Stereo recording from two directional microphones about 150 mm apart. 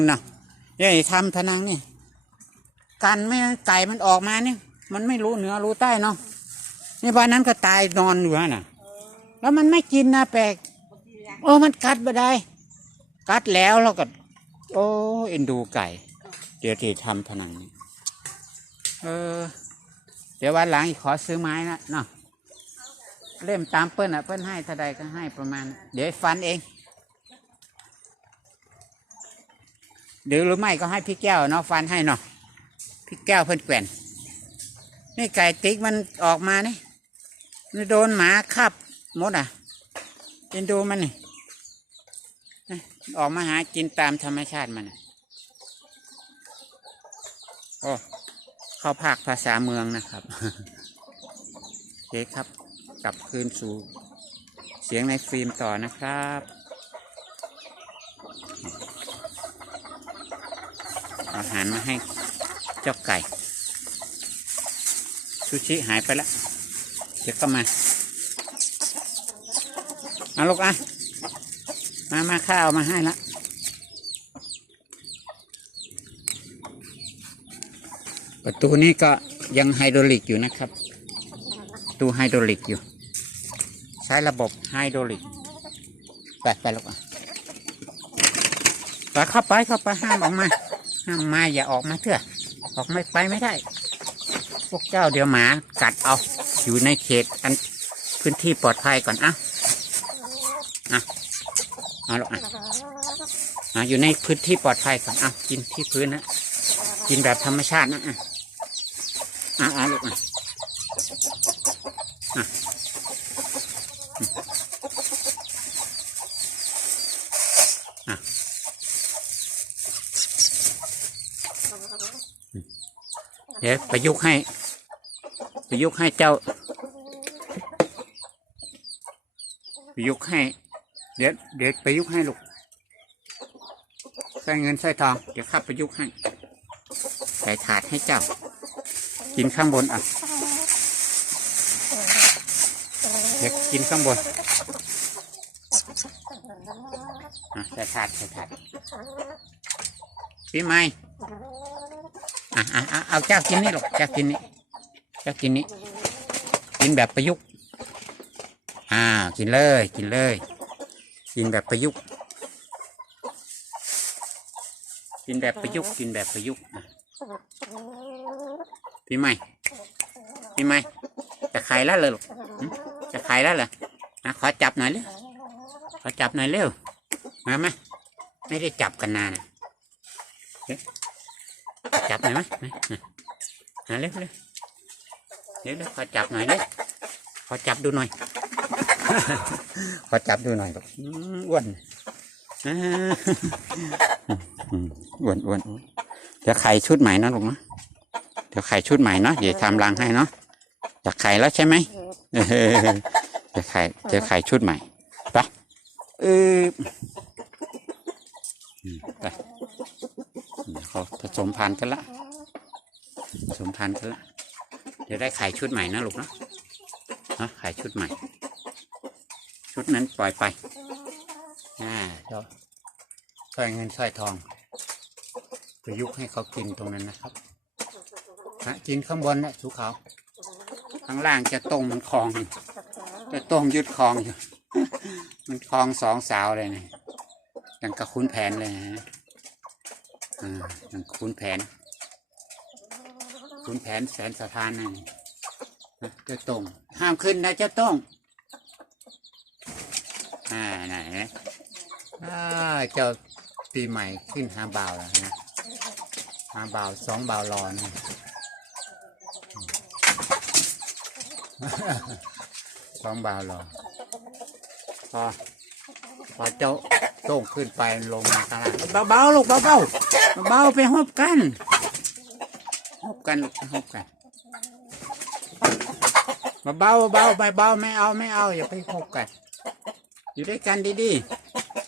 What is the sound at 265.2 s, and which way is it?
Speech, 20° right (ahead or behind).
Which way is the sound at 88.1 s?
70° left (ahead or behind).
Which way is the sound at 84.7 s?
10° left (ahead or behind).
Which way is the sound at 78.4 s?
85° left.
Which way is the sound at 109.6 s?
10° right (ahead or behind).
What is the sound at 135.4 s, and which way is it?
Speech, 35° right (ahead or behind).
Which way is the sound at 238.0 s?
Centre (ahead or behind).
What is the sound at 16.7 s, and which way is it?
Speech, 25° left (ahead or behind).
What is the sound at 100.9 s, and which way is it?
Chicken, 5° left (ahead or behind).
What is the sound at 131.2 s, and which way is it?
Speech, 20° right (ahead or behind).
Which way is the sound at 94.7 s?
5° left (ahead or behind).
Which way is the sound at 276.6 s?
30° right (ahead or behind).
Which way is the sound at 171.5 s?
10° left (ahead or behind).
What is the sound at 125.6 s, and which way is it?
Speech, 15° left (ahead or behind).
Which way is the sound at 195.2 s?
Centre (ahead or behind).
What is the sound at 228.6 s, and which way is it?
Speech, 20° right (ahead or behind).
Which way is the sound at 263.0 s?
25° right (ahead or behind).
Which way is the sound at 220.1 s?
10° right (ahead or behind).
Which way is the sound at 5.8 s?
20° left (ahead or behind).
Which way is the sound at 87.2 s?
90° left.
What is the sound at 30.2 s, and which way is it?
Speech, 15° right (ahead or behind).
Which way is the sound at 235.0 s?
Centre (ahead or behind).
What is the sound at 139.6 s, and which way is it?
Speech, 20° left (ahead or behind).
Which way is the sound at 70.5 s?
15° left (ahead or behind).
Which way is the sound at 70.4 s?
10° left (ahead or behind).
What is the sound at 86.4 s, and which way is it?
Speech, 25° left (ahead or behind).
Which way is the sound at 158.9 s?
Centre (ahead or behind).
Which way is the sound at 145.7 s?
20° left (ahead or behind).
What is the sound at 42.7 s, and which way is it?
Speech, centre (ahead or behind).